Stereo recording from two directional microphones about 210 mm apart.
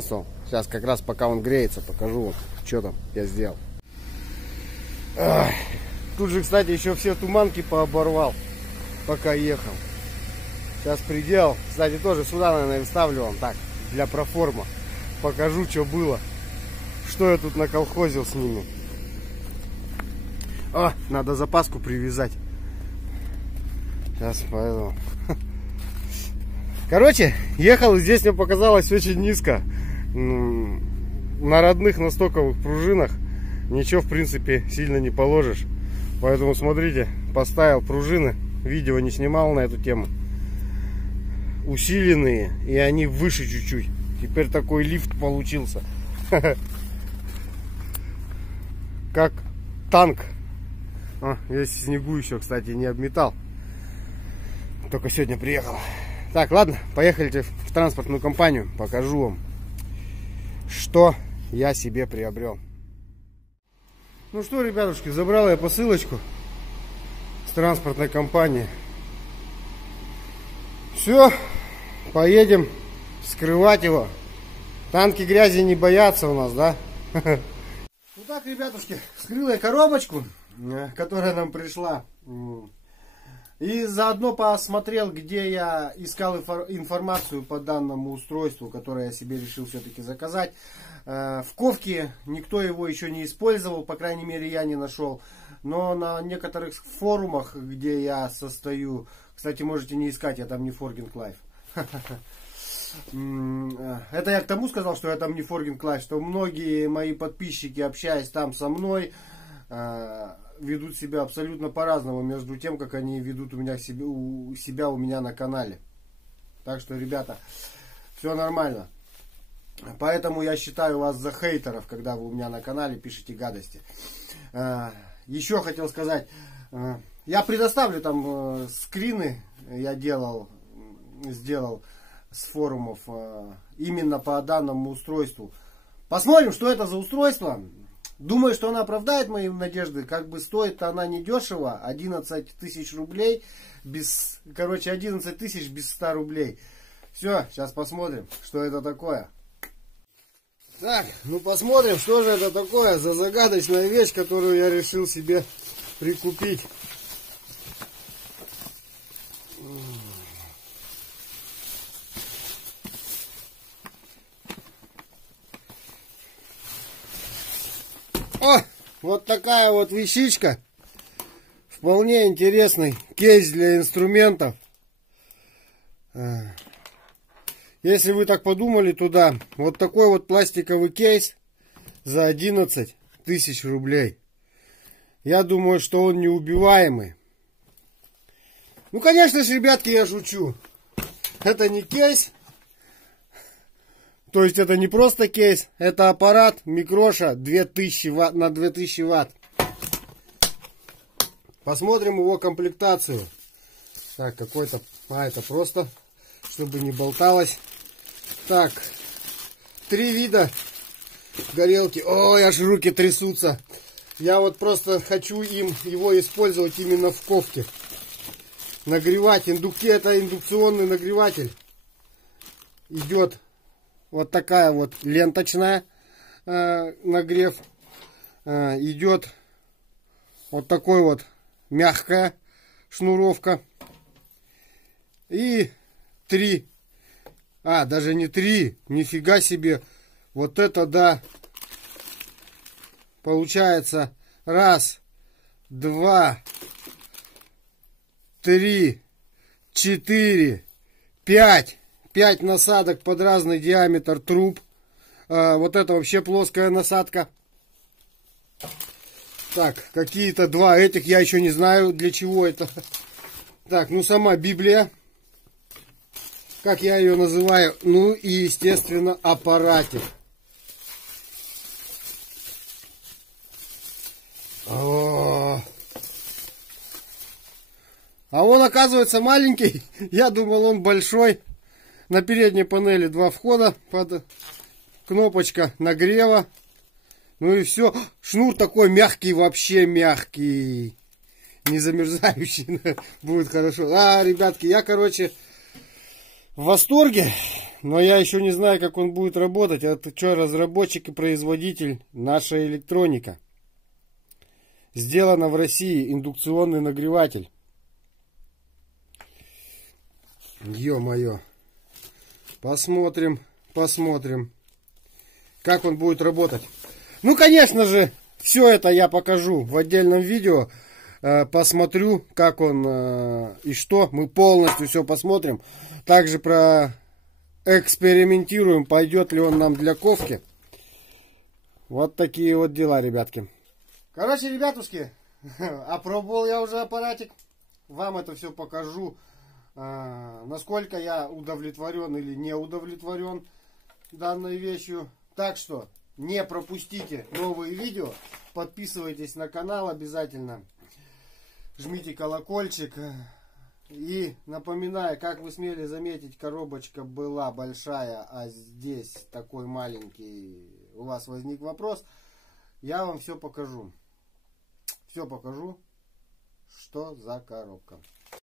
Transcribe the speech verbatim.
Сейчас как раз пока он греется, покажу, что там я сделал. Ах. Тут же, кстати, еще все туманки пооборвал, пока ехал. Сейчас предел. Кстати, тоже сюда, наверное, вставлю вам так, для проформа. Покажу, что было. Что я тут наколхозил с ними. О, надо запаску привязать. Сейчас, поэтому. Короче, ехал, и здесь мне показалось очень низко. На родных, на стоковых пружинах ничего, в принципе, сильно не положишь. Поэтому, смотрите, поставил пружины. Видео не снимал на эту тему. Усиленные, и они выше чуть-чуть. Теперь такой лифт получился. Как танк. А, весь снегу еще, кстати, не обметал. Только сегодня приехал. Так, ладно, поехали в транспортную компанию. Покажу вам, что я себе приобрел. Ну что, ребятушки, забрал я посылочку с транспортной компании. Все, поедем вскрывать его. Танки грязи не боятся у нас, да? Ну так, ребятушки, вскрыл я коробочку, которая нам пришла. И заодно посмотрел, где я искал информацию по данному устройству, которое я себе решил все-таки заказать. В Ковке никто его еще не использовал, по крайней мере я не нашел. Но на некоторых форумах, где я состою, кстати, можете не искать, я там не Forging Life. Это я к тому сказал, что я там не Forging Life, что многие мои подписчики, общаясь там со мной, ведут себя абсолютно по-разному между тем, как они ведут у меня себя, у себя у меня на канале. Так что, ребята, все нормально. Поэтому я считаю вас за хейтеров, когда вы у меня на канале пишете гадости. Еще хотел сказать, я предоставлю там скрины, я делал, сделал с форумов именно по данному устройству. Посмотрим, что это за устройство. Думаю, что она оправдает мои надежды. Как бы стоит она недешево, одиннадцать тысяч рублей, без, короче, одиннадцать тысяч без ста рублей. Все, сейчас посмотрим, что это такое. Так, ну посмотрим, что же это такое за загадочная вещь, которую я решил себе прикупить. О, вот такая вот вещичка. Вполне интересный кейс для инструментов. Если вы так подумали, туда вот такой вот пластиковый кейс за одиннадцать тысяч рублей. Я думаю, что он неубиваемый. Ну, конечно же, ребятки, я шучу. Это не кейс. То есть это не просто кейс. Это аппарат Микроша две тысячи ватт на две тысячи ватт. Посмотрим его комплектацию. Так, какой-то... А, это просто, чтобы не болталось. Так, три вида горелки. Ой, аж руки трясутся. Я вот просто хочу им его использовать именно в ковке. Нагревать. Индукти, это индукционный нагреватель. Идет вот такая вот ленточная э, нагрев. Э, идет вот такой вот мягкая шнуровка. И три. А, даже не три. Нифига себе. Вот это да. Получается раз, два, три, четыре, пять. Пять насадок под разный диаметр труб. А, вот это вообще плоская насадка. Так, какие-то два этих. Я еще не знаю, для чего это. Так, ну сама Библия. Как я ее называю. Ну и, естественно, аппаратик. О-о-о. А он, оказывается, маленький. Я думал, он большой. На передней панели два входа под кнопочка нагрева. Ну и все. Шнур такой мягкий, вообще мягкий. Не замерзающий. Будет хорошо. А, ребятки, я, короче, в восторге. Но я еще не знаю, как он будет работать. Это что, разработчик и производитель, наша электроника. Сделано в России. Индукционный нагреватель. Ё-моё. Посмотрим, посмотрим, как он будет работать. Ну, конечно же, все это я покажу в отдельном видео. Посмотрю, как он и что. Мы полностью все посмотрим. Также проэкспериментируем, пойдет ли он нам для ковки. Вот такие вот дела, ребятки. Короче, ребятушки, опробовал я уже аппаратик. Вам это все покажу. Насколько я удовлетворен или не удовлетворен данной вещью. Так что не пропустите новые видео. Подписывайтесь на канал обязательно. Жмите колокольчик. И напоминаю, как вы смели заметить, коробочка была большая, а здесь такой маленький. У вас возник вопрос. Я вам все покажу. Все покажу, что за коробка.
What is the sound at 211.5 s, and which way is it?
Speech, 45° right (ahead or behind).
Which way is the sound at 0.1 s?
Centre (ahead or behind).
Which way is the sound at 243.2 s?
55° right (ahead or behind).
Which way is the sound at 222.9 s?
45° right (ahead or behind).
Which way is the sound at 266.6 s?
50° right (ahead or behind).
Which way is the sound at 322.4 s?
50° right (ahead or behind).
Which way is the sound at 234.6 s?
55° right (ahead or behind).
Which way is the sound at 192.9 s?
45° right (ahead or behind).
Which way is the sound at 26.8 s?
Centre (ahead or behind).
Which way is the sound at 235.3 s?
55° right (ahead or behind).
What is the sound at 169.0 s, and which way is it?
Speech, 35° right (ahead or behind).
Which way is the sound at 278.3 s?
45° right (ahead or behind).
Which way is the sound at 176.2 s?
55° right (ahead or behind).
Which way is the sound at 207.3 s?
50° right (ahead or behind).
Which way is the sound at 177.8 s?
40° right (ahead or behind).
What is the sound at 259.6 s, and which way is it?
Speech, 50° right (ahead or behind).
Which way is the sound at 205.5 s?
45° right (ahead or behind).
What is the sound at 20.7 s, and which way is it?
Speech, 5° left (ahead or behind).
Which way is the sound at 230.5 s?
45° right (ahead or behind).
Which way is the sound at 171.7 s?
45° right (ahead or behind).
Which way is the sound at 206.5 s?
50° right (ahead or behind).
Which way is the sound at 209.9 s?
45° right (ahead or behind).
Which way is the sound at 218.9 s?
45° right (ahead or behind).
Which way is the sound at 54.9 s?
10° right (ahead or behind).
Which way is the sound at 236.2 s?
55° right (ahead or behind).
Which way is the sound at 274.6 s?
50° right (ahead or behind).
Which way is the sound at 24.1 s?
Centre (ahead or behind).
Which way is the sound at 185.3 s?
35° right (ahead or behind).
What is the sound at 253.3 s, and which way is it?
Speech, 55° right (ahead or behind).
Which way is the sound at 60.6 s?
Centre (ahead or behind).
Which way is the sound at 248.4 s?
55° right (ahead or behind).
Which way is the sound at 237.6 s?
55° right (ahead or behind).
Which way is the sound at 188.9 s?
40° right (ahead or behind).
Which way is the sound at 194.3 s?
40° right (ahead or behind).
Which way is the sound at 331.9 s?
30° right (ahead or behind).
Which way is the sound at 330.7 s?
30° right (ahead or behind).